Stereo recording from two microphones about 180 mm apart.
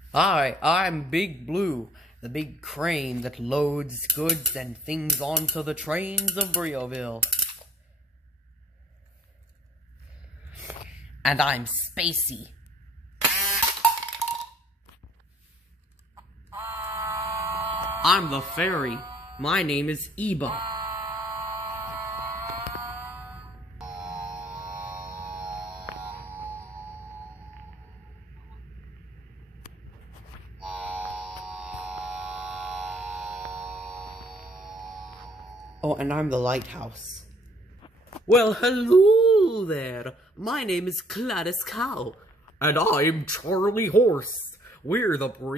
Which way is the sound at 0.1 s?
5° right (ahead or behind).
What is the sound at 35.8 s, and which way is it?
Speech, 10° right (ahead or behind).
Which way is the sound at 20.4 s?
25° right (ahead or behind).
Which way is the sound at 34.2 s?
5° right (ahead or behind).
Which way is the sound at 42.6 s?
15° left (ahead or behind).